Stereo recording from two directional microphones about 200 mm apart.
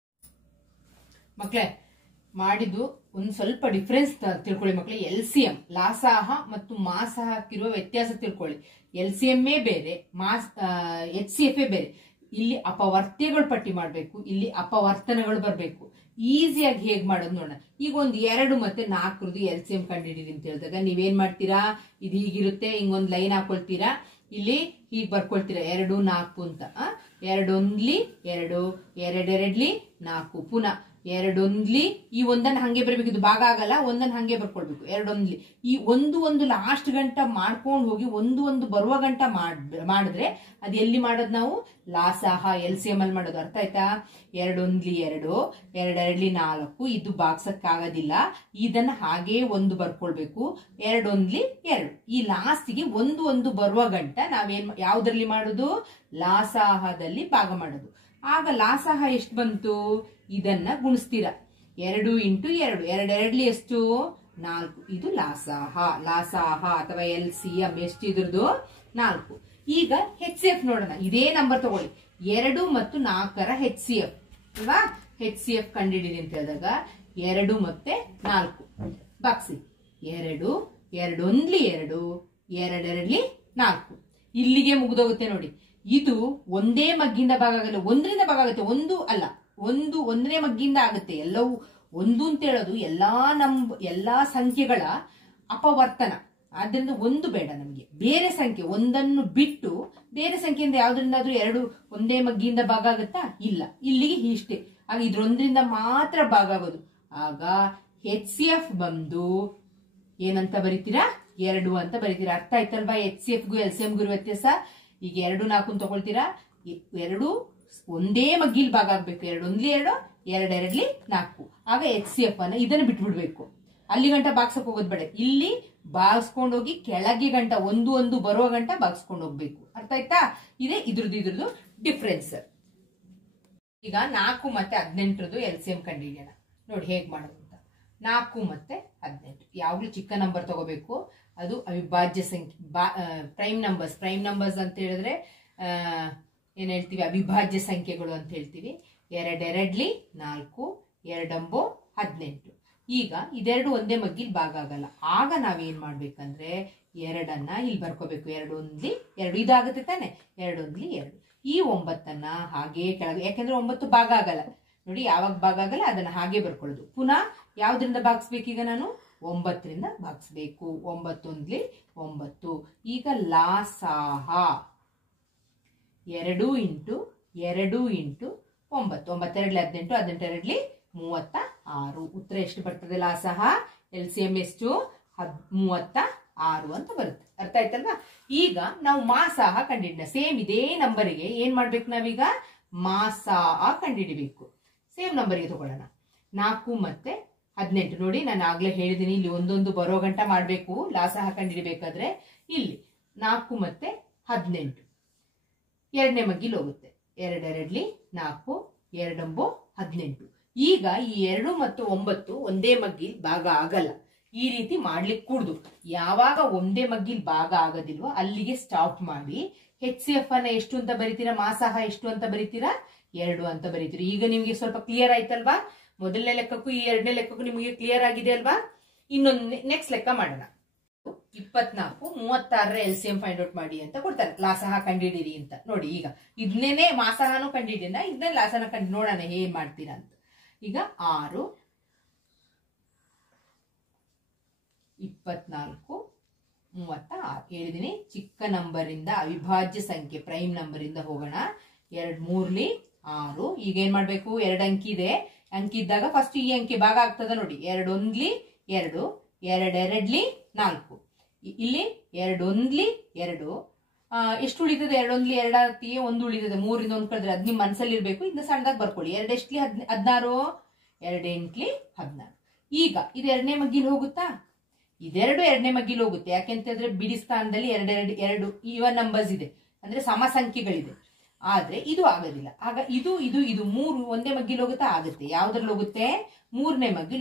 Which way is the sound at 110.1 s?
25° left (ahead or behind).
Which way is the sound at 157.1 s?
30° left (ahead or behind).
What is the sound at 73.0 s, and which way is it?
Speech, 25° left (ahead or behind).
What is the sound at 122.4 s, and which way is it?
Speech, 20° left (ahead or behind).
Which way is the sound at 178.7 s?
25° left (ahead or behind).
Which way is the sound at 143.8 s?
30° left (ahead or behind).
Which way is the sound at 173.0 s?
30° left (ahead or behind).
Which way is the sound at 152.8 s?
25° left (ahead or behind).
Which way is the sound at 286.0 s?
25° left (ahead or behind).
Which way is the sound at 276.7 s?
25° left (ahead or behind).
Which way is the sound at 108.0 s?
25° left (ahead or behind).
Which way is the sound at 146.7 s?
30° left (ahead or behind).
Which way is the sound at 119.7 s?
25° left (ahead or behind).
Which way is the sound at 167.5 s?
25° left (ahead or behind).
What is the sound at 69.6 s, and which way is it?
A woman's voice, 30° left (ahead or behind).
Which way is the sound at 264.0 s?
25° left (ahead or behind).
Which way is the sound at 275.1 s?
25° left (ahead or behind).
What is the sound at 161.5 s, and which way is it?
A woman's voice, 25° left (ahead or behind).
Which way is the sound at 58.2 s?
30° left (ahead or behind).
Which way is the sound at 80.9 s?
25° left (ahead or behind).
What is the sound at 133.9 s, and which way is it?
Speech, 25° left (ahead or behind).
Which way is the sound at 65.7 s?
25° left (ahead or behind).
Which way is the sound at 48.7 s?
30° left (ahead or behind).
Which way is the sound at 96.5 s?
25° left (ahead or behind).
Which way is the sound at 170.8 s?
25° left (ahead or behind).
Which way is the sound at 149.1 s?
25° left (ahead or behind).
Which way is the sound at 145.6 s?
25° left (ahead or behind).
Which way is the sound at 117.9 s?
25° left (ahead or behind).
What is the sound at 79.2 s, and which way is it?
A woman's voice, 25° left (ahead or behind).